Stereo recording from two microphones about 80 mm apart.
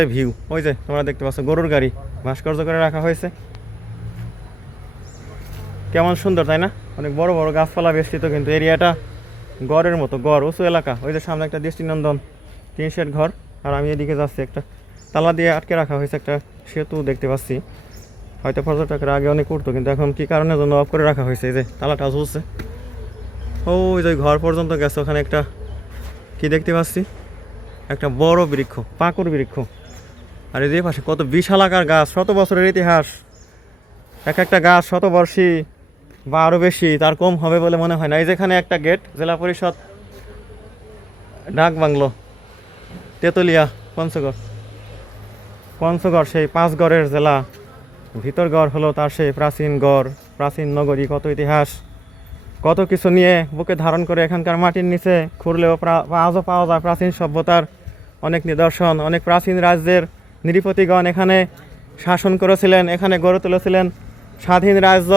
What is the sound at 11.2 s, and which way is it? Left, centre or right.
Speech, right.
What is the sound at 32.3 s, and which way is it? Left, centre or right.
Speech, right.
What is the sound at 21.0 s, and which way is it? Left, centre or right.
Speech, left.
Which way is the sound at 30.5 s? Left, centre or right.
Centre.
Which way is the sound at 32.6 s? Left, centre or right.
Right.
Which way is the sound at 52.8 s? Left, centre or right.
Centre.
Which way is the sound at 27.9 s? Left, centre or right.
Centre.